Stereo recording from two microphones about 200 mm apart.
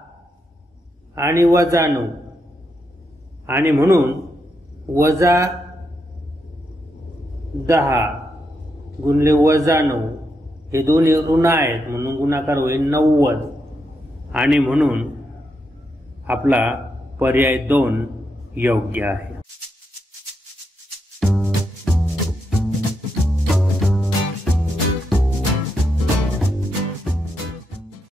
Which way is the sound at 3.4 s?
10° right (ahead or behind).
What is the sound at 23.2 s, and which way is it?
Music, centre (ahead or behind).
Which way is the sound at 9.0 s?
15° right (ahead or behind).